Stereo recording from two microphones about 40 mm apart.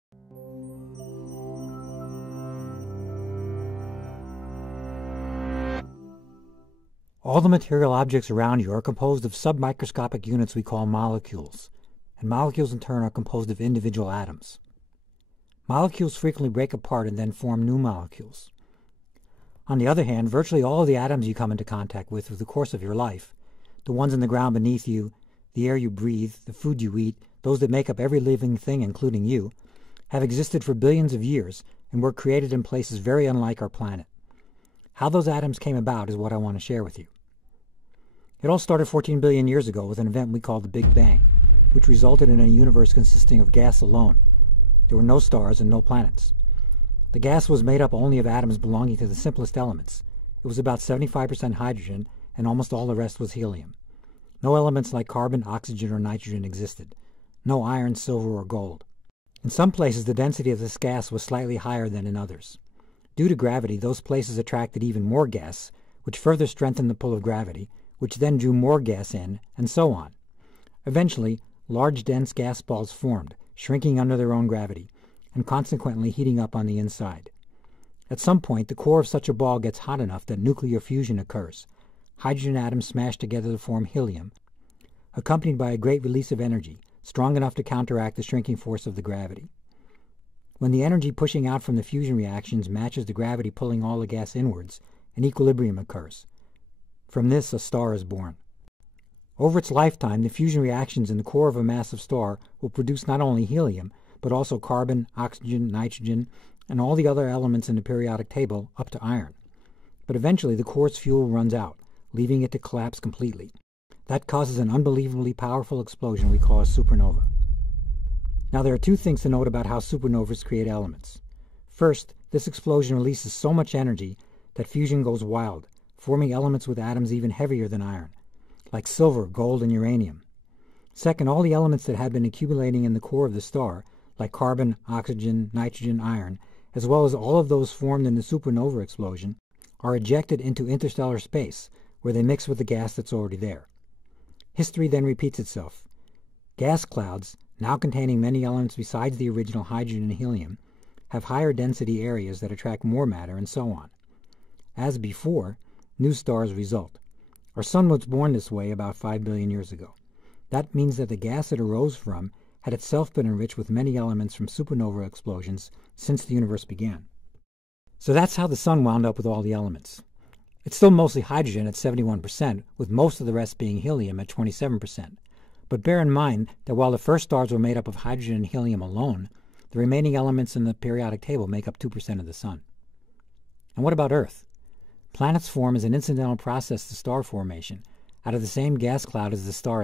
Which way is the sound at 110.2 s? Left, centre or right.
Centre.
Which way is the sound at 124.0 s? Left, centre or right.
Centre.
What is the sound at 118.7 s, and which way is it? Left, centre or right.
Speech, centre.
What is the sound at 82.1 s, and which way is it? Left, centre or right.
Speech, left.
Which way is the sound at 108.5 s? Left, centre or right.
Left.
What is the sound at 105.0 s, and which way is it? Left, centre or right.
Speech, left.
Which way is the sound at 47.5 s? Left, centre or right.
Centre.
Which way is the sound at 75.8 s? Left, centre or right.
Centre.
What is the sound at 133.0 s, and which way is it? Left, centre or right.
Speech, centre.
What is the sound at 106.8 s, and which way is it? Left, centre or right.
Speech, centre.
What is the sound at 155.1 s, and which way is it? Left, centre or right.
Speech, centre.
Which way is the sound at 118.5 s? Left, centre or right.
Left.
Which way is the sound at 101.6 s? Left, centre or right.
Left.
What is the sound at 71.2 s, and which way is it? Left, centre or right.
Speech, centre.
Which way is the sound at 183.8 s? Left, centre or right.
Centre.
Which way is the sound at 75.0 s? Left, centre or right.
Centre.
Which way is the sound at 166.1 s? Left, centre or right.
Centre.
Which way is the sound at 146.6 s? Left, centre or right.
Left.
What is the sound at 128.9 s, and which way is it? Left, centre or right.
Speech, centre.